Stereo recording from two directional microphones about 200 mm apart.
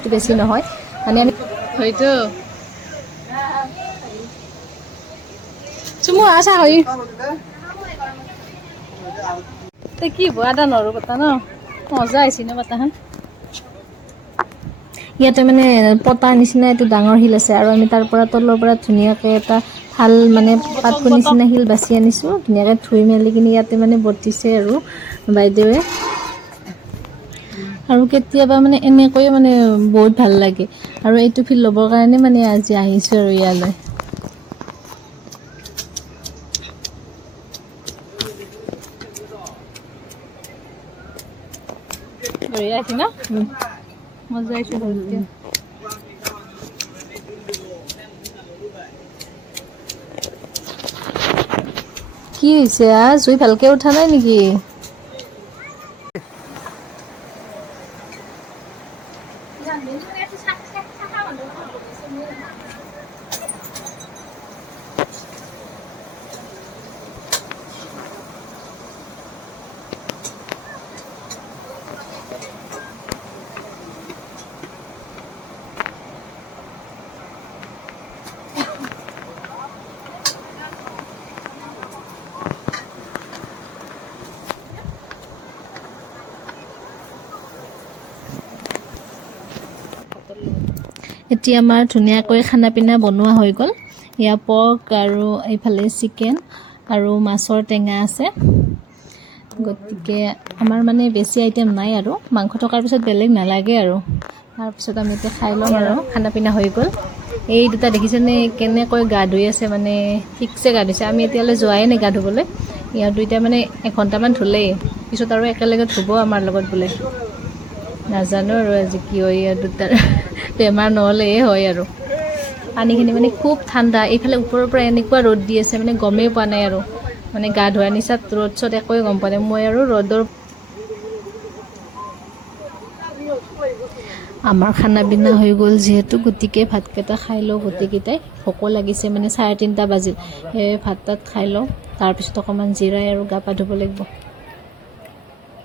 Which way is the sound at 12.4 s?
25° left (ahead or behind).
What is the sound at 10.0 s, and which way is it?
Speech, 10° left (ahead or behind).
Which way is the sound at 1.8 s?
5° right (ahead or behind).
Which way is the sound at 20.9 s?
10° left (ahead or behind).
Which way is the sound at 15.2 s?
30° right (ahead or behind).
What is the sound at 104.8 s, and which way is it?
Speech, 20° right (ahead or behind).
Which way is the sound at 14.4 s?
Centre (ahead or behind).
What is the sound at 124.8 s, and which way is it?
Speech, 5° right (ahead or behind).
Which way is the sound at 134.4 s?
45° right (ahead or behind).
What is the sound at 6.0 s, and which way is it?
Speech, 20° right (ahead or behind).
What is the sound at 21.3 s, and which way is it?
Speech, 15° right (ahead or behind).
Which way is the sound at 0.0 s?
15° right (ahead or behind).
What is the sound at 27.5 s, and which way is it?
Speech, 30° right (ahead or behind).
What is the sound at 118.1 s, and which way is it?
Speech, 5° right (ahead or behind).